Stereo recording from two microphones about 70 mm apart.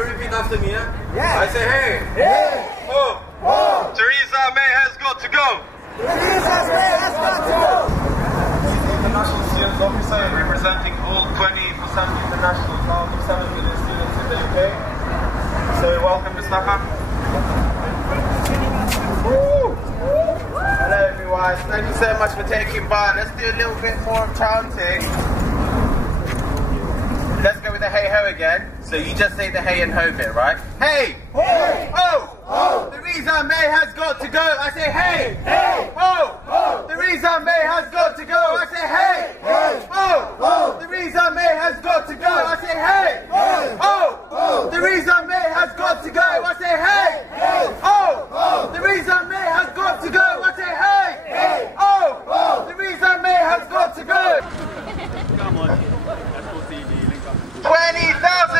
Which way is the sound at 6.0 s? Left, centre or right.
Left.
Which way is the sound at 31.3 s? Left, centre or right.
Left.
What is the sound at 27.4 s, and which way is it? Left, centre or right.
Speech, left.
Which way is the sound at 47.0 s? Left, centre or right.
Left.